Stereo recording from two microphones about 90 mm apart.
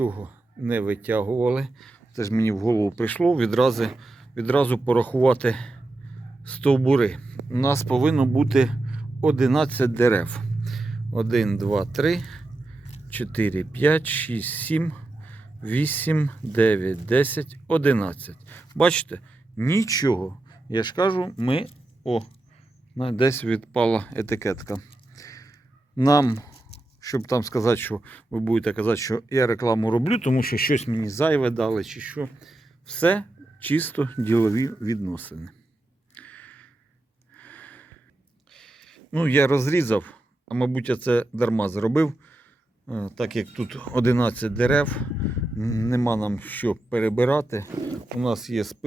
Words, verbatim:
Цього не витягували. Це ж мені в голову прийшло відразу, відразу порахувати стовбури. У нас повинно бути одинадцять дерев. один, два, три, чотири, п'ять, шість, сім, вісім, дев'ять, десять, одинадцять. Бачите? Нічого. Я ж кажу, ми... О, десь відпала етикетка. Нам, щоб там сказати, що ви будете казати, що я рекламу роблю, тому що щось мені зайве дали, чи що. Все чисто ділові відносини. Ну, я розрізав, а мабуть, я це дарма зробив. Так як тут одинадцять дерев, нема нам що перебирати. У нас є список.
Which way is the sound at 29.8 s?
55° left (ahead or behind).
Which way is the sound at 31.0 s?
35° left (ahead or behind).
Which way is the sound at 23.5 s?
15° left (ahead or behind).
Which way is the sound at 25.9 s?
50° left (ahead or behind).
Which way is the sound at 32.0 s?
15° right (ahead or behind).